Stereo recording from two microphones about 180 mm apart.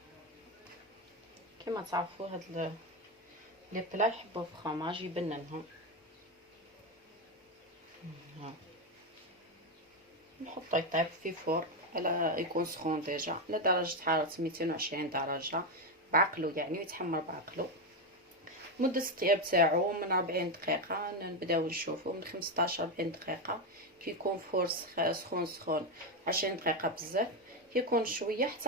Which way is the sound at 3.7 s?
40° right (ahead or behind).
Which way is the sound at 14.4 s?
55° right (ahead or behind).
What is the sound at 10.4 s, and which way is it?
Speech, 45° right (ahead or behind).